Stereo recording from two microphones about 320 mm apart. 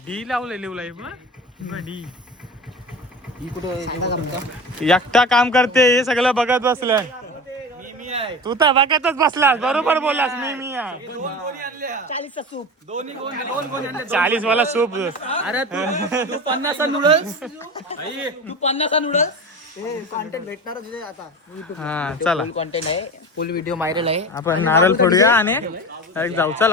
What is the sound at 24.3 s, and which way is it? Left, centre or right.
Speech, centre.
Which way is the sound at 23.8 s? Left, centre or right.
Centre.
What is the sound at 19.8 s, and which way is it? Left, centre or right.
Speech, centre.